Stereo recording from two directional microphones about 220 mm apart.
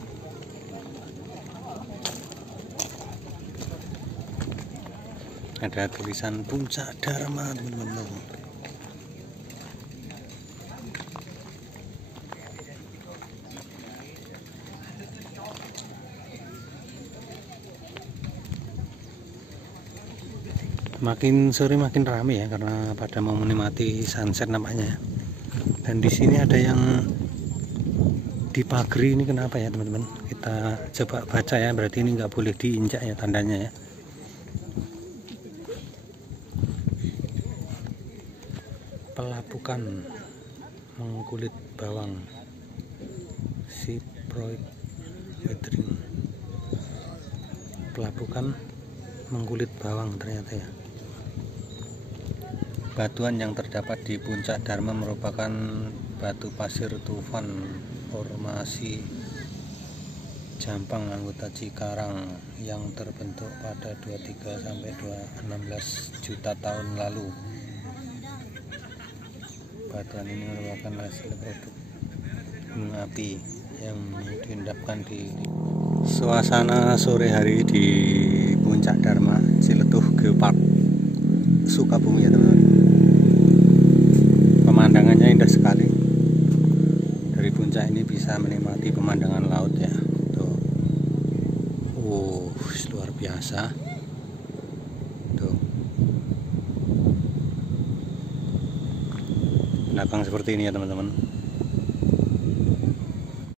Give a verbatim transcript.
Ada tulisan Puncak Dharma, teman-teman. Makin sore makin ramai ya, karena pada mau menikmati sunset nampaknya. Dan di sini ada yang dipagari, ini kenapa ya teman-teman? Kita coba baca ya, berarti ini nggak boleh diinjak ya tandanya ya. Pelapukan mengkulit bawang, Cyproid weathering. Pelapukan mengkulit bawang ternyata ya. Batuan yang terdapat di Puncak Dharma merupakan batu pasir tufan formasi Jampang anggota Cikarang yang terbentuk pada dua puluh tiga sampai enam belas juta tahun lalu. Batuan ini merupakan hasil produk gunung api yang diendapkan di suasana sore hari di Puncak Dharma Ciletuh Geopark Sukabumi ya teman-teman. Pemandangannya indah sekali. Dari puncak ini bisa menikmati pemandangan laut ya. Tuh. Uh, luar biasa. Tuh. Belakang seperti ini ya teman-teman.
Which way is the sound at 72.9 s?
5° left (ahead or behind).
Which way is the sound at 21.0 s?
10° right (ahead or behind).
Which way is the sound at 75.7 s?
15° right (ahead or behind).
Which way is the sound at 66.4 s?
5° left (ahead or behind).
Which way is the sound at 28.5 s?
Centre (ahead or behind).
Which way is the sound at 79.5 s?
15° left (ahead or behind).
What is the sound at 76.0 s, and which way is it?
Speech, 5° left (ahead or behind).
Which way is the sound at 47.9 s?
10° left (ahead or behind).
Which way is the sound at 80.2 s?
10° left (ahead or behind).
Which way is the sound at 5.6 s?
Centre (ahead or behind).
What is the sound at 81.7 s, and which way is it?
Speech, 15° left (ahead or behind).